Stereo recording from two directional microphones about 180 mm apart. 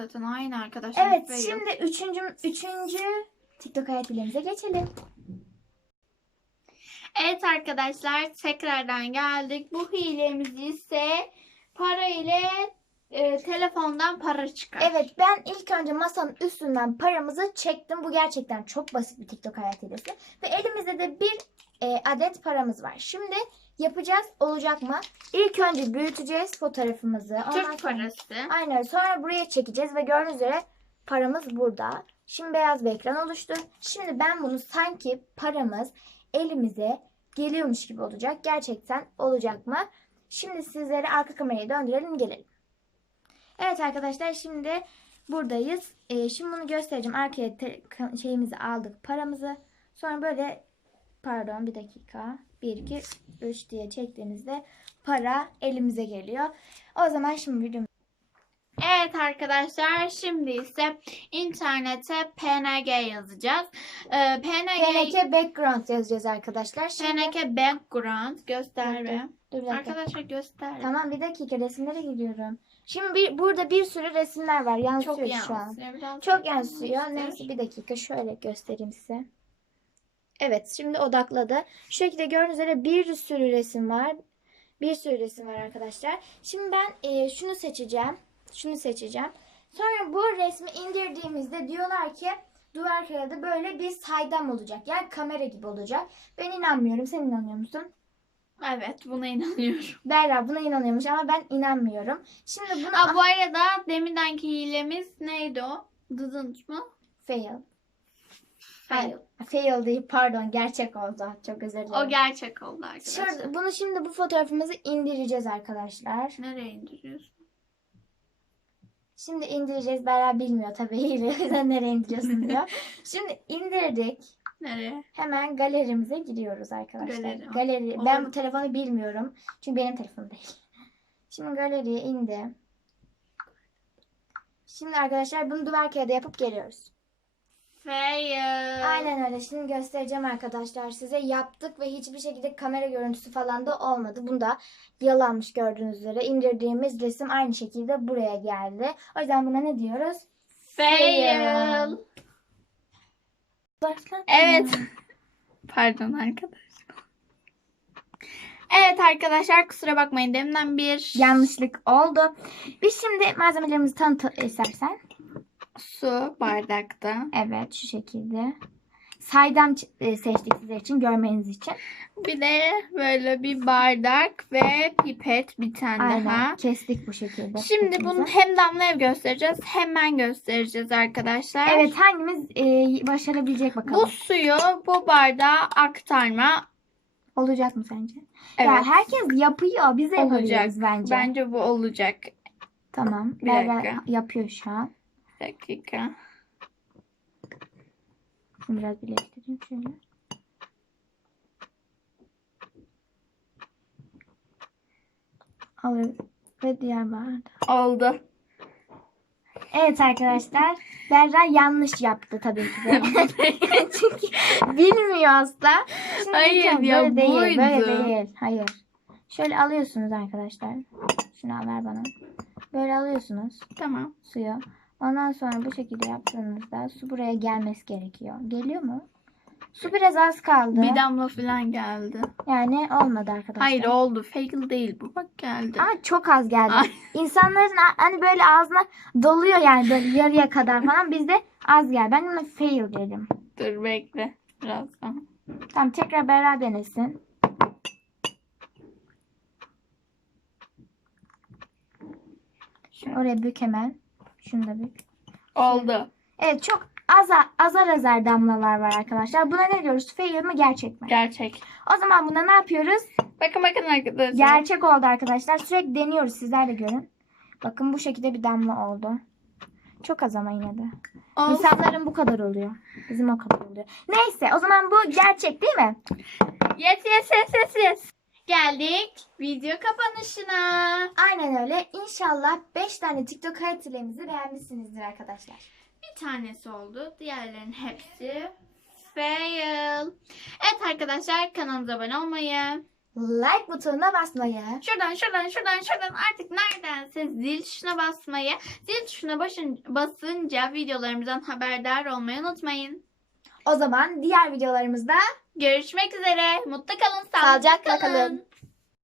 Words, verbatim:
Zaten aynı arkadaşlar. Evet, şimdi yok. üçüncü, üçüncü TikTok hayat bilimize geçelim. Evet arkadaşlar, tekrardan geldik. Bu hilemiz ise para ile e, telefondan para çıkar. Evet, ben ilk önce masanın üstünden paramızı çektim. Bu gerçekten çok basit bir TikTok hayat hilesi. Ve elimizde de bir e, adet paramız var. Şimdi yapacağız. Olacak mı? İlk önce büyüteceğiz fotoğrafımızı. Türk parası. Aynen. Sonra buraya çekeceğiz ve gördüğünüz üzere paramız burada. Şimdi beyaz bir ekran oluştu. Şimdi ben bunu sanki paramız elimize geliyormuş gibi olacak. Gerçekten olacak mı? Şimdi sizlere arka kamerayı döndürelim, gelelim. Evet arkadaşlar, şimdi buradayız. Ee, şimdi bunu göstereceğim. Arkaya te, şeyimizi aldık, paramızı. Sonra böyle, pardon bir dakika. bir, iki, üç diye çektiğinizde para elimize geliyor. O zaman şimdi videomu... Evet arkadaşlar, şimdi ise internete P N G yazacağız. Ee, P N G... P N G background yazacağız arkadaşlar. Şimdi... P N G background göster be. Dur, arkadaşlar göster. Tamam, bir dakika, resimlere gidiyorum. Şimdi bir, burada bir sürü resimler var. Yansıyor Çok şu an. Çok yansıyor. Neyse, bir dakika şöyle göstereyim size. Evet, şimdi odakladı. Şu şekilde gördüğünüz üzere bir sürü resim var. Bir sürü resim var arkadaşlar. Şimdi ben e, şunu seçeceğim. Şunu seçeceğim. Sonra bu resmi indirdiğimizde diyorlar ki duvar kağıdı böyle bir saydam olacak. Yani kamera gibi olacak. Ben inanmıyorum. Sen inanıyor musun? Evet, buna inanıyorum. Berra buna inanıyormuş ama ben inanmıyorum. Şimdi bunu... Aa, bu arada demindenki hilemiz neydi o? Didn't mu? Fail. Fail. Fail değil, pardon, gerçek oldu. Çok özür dilerim. O gerçek oldu arkadaşlar. Şurada, bunu şimdi bu fotoğrafımızı indireceğiz arkadaşlar. Nereye indiriyorsun? Şimdi indireceğiz. Berra bilmiyor tabii hile. Sen nereye indiriyorsun diyor. Şimdi indirdik. Nereye? Hemen galerimize giriyoruz arkadaşlar. Galeri. Galeri. Ben bu telefonu bilmiyorum. Çünkü benim telefonum değil. Şimdi galeriye indi. Şimdi arkadaşlar bunu duvar kağıdı yapıp geliyoruz. Fail. Aynen öyle. Şimdi göstereceğim arkadaşlar size. Yaptık ve hiçbir şekilde kamera görüntüsü falan da olmadı. Bunda yalanmış gördüğünüz üzere. İndirdiğimiz resim aynı şekilde buraya geldi. O yüzden buna ne diyoruz? Fail. Evet. Pardon arkadaşlar. Evet arkadaşlar, kusura bakmayın, deminden bir yanlışlık oldu. Biz şimdi malzemelerimizi tanıt istersen. Su bardakta. Evet, şu şekilde. Saydam seçtik sizler için, görmeniz için. Bir de böyle bir bardak ve pipet, bir tane Aynen. daha. Kestik bu şekilde. Şimdi pipetimizi. Bunu hem Damla'ya göstereceğiz, hemen göstereceğiz arkadaşlar. Evet, hangimiz e, başarabilecek bakalım. Bu suyu bu bardağa aktarma olacak mı sence? Evet. Ya herkes yapıyor, biz de yapabiliriz bence. Bence bu olacak. Tamam. Bir dakika. Yapıyor şu an. Bir dakika. Biraz birleştireyim şöyle. Alır ve diğer bardağı. Oldu. Evet arkadaşlar. Berra yanlış yaptı tabii ki de. Çünkü bilmiyor asla. Şimdi Hayır ya böyle değil, buydu. Böyle değil. Hayır. Şöyle alıyorsunuz arkadaşlar. Şunu ver bana. Böyle alıyorsunuz. Tamam. Suyu. Ondan sonra bu şekilde yaptığınızda su buraya gelmesi gerekiyor. Geliyor mu? Su biraz az kaldı. Bir damla falan geldi. Yani olmadı arkadaşlar. Hayır oldu. Fake değil bu. Bak geldi. Aa, çok az geldi. Ay. İnsanların hani böyle ağzına doluyor yani böyle yarıya kadar falan. Bizde az geldi. Ben ona fail dedim. Dur bekle. Biraz daha. Tamam, tekrar Berra denesin. Şimdi oraya bük hemen. Şunu da bük. Oldu. Evet, çok azar azar azar damlalar var arkadaşlar. Buna ne diyoruz? Fail mi, gerçek mi? Gerçek. O zaman buna ne yapıyoruz? Bakın bakın arkadaşlar. Gerçek oldu arkadaşlar. Sürekli deniyoruz. Sizler de görün. Bakın bu şekilde bir damla oldu. Çok az ama yine de. Olsun. İnsanların bu kadar oluyor. Bizim o kadar oluyor. Neyse, o zaman bu gerçek değil mi? Yes yes yes yes yes. Geldik video kapanışına. Aynen öyle. İnşallah beş tane TikTok hayatlarımızı beğenmişsinizdir arkadaşlar. Bir tanesi oldu. Diğerlerinin hepsi fail. Evet arkadaşlar, kanalımıza abone olmayı, like butonuna basmayı, şuradan şuradan şuradan şuradan artık neredense zil tuşuna basmayı, zil tuşuna basın, basınca videolarımızdan haberdar olmayı unutmayın. O zaman diğer videolarımızda görüşmek üzere. Mutlu kalın, sağlıcakla kalın. kalın.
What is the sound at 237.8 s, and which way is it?
A child's voice, 15° right (ahead or behind).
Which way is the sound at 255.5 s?
15° left (ahead or behind).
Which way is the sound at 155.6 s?
15° left (ahead or behind).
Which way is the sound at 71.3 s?
20° right (ahead or behind).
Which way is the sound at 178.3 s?
10° left (ahead or behind).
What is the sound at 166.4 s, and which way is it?
Speech, 5° left (ahead or behind).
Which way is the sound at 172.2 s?
Centre (ahead or behind).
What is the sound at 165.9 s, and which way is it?
Speech, centre (ahead or behind).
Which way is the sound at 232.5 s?
20° right (ahead or behind).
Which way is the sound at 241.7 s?
10° right (ahead or behind).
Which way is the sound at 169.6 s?
15° right (ahead or behind).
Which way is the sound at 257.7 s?
25° right (ahead or behind).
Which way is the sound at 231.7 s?
10° left (ahead or behind).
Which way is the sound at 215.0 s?
20° right (ahead or behind).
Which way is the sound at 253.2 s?
20° right (ahead or behind).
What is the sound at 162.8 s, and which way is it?
A woman's voice, 10° right (ahead or behind).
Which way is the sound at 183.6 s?
10° right (ahead or behind).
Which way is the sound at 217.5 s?
20° right (ahead or behind).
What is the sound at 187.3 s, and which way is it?
Speech, 20° right (ahead or behind).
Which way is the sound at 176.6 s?
25° right (ahead or behind).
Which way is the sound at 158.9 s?
5° left (ahead or behind).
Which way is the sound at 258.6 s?
15° right (ahead or behind).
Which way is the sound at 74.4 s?
10° right (ahead or behind).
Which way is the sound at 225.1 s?
25° right (ahead or behind).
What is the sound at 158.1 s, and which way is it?
Sneeze, centre (ahead or behind).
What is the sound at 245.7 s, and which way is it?
A child's voice, 20° right (ahead or behind).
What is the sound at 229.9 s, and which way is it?
Speech, 20° right (ahead or behind).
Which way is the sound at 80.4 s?
40° right (ahead or behind).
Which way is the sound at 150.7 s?
5° left (ahead or behind).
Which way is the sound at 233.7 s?
5° left (ahead or behind).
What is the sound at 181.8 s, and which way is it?
Speech, 25° right (ahead or behind).